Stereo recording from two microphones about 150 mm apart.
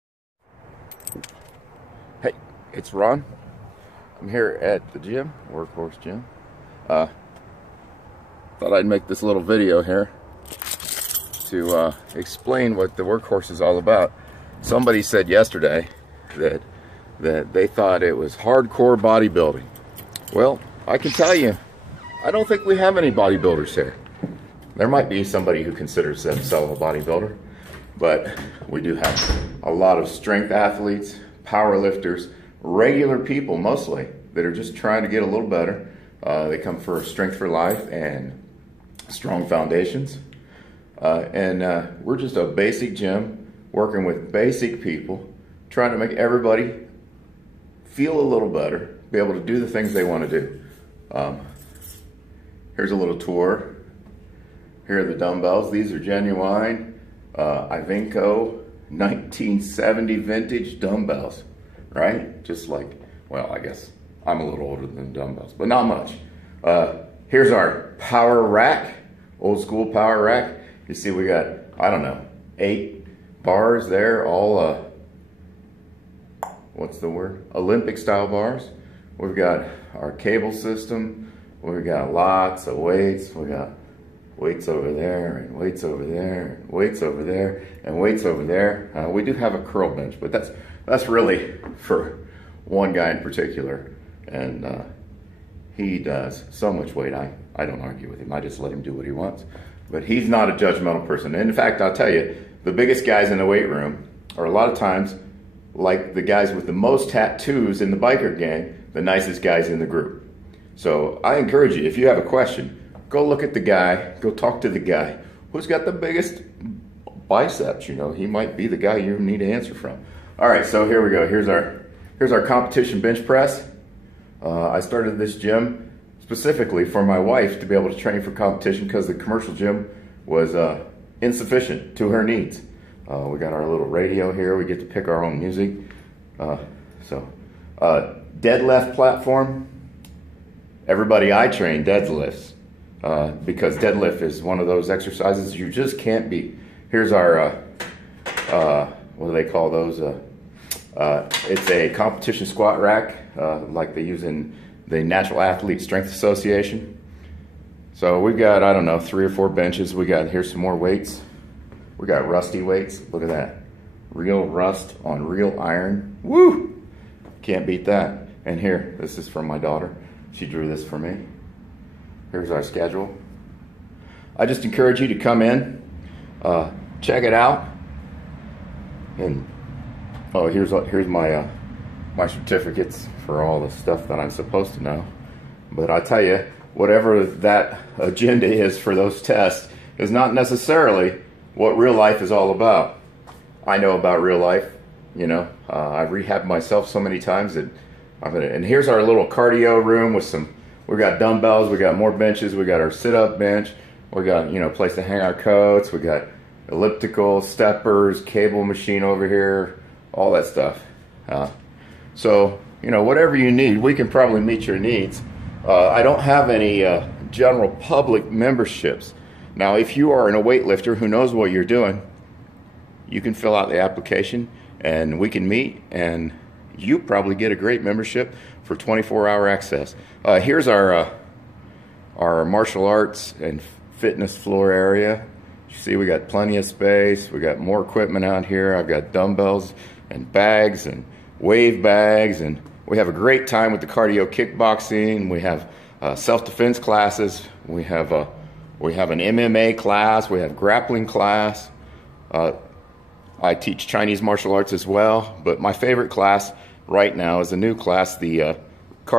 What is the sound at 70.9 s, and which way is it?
Speech, 15° left (ahead or behind).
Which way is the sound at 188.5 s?
10° left (ahead or behind).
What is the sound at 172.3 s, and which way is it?
Speech, 20° left (ahead or behind).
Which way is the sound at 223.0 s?
5° left (ahead or behind).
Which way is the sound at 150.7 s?
10° left (ahead or behind).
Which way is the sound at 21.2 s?
10° right (ahead or behind).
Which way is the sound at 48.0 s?
5° left (ahead or behind).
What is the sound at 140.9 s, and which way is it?
Speech, 5° left (ahead or behind).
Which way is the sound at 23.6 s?
Centre (ahead or behind).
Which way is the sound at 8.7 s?
20° right (ahead or behind).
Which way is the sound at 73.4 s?
10° left (ahead or behind).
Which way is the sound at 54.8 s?
5° left (ahead or behind).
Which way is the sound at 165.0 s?
15° left (ahead or behind).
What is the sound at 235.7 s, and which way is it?
Speech, 15° left (ahead or behind).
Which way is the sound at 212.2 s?
Centre (ahead or behind).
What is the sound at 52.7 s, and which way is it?
Speech, 5° left (ahead or behind).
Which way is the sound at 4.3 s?
Centre (ahead or behind).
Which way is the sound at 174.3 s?
10° left (ahead or behind).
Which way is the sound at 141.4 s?
Centre (ahead or behind).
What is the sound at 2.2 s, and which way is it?
Speech, 5° right (ahead or behind).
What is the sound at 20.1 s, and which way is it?
Keys jangling, centre (ahead or behind).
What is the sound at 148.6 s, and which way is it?
Speech, 10° left (ahead or behind).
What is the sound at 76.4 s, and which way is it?
Speech, 10° left (ahead or behind).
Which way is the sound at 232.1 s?
5° left (ahead or behind).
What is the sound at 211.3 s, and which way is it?
Speech, centre (ahead or behind).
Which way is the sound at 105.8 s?
5° left (ahead or behind).